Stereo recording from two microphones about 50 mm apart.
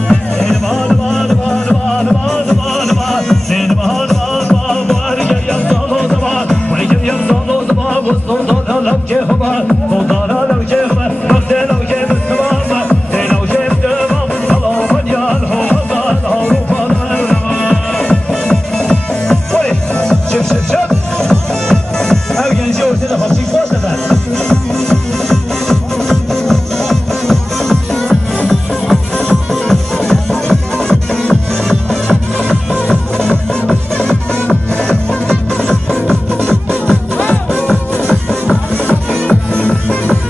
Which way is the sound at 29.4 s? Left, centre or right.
Centre.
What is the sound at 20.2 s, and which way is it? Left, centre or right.
Music, centre.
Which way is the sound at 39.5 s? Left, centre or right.
Left.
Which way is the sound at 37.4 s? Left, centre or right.
Centre.